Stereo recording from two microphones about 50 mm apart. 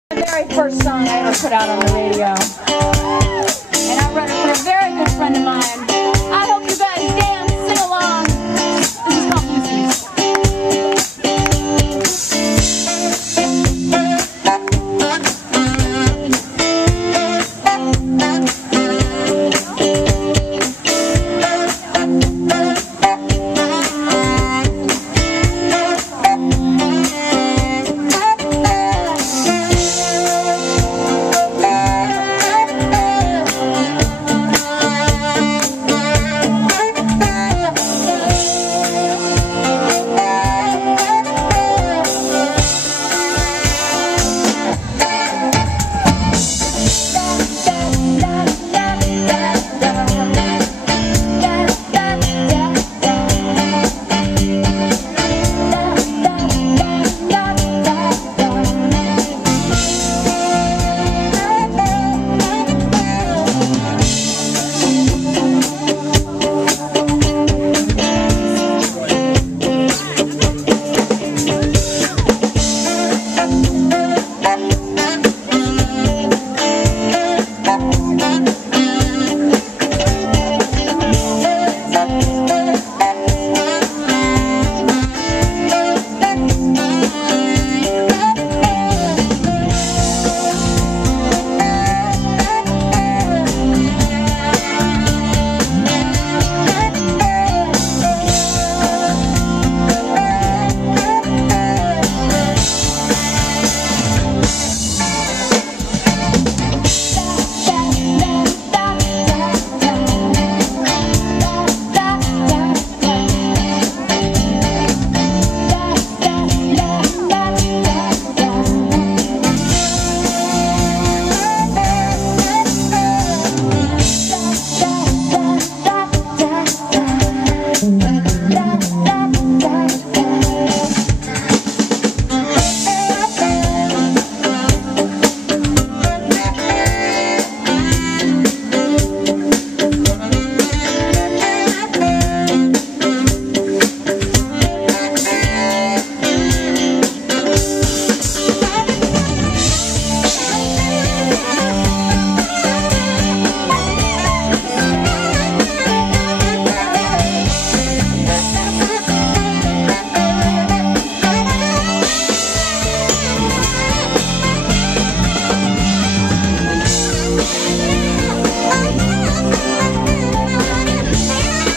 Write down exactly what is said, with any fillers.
The very first song I ever put out on the radio. And I wrote it for a very good friend of mine. I hope you guys dance, sing along. This is called Lucy's.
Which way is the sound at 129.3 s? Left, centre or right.
Centre.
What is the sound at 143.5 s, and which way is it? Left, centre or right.
Music, centre.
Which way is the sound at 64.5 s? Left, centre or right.
Centre.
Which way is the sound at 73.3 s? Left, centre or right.
Centre.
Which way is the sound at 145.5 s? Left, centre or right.
Centre.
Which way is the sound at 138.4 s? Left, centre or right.
Centre.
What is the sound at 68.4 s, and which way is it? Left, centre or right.
Music, right.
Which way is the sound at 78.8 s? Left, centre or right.
Centre.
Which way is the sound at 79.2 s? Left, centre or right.
Centre.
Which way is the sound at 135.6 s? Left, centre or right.
Centre.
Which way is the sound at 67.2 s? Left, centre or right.
Centre.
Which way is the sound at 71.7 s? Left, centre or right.
Centre.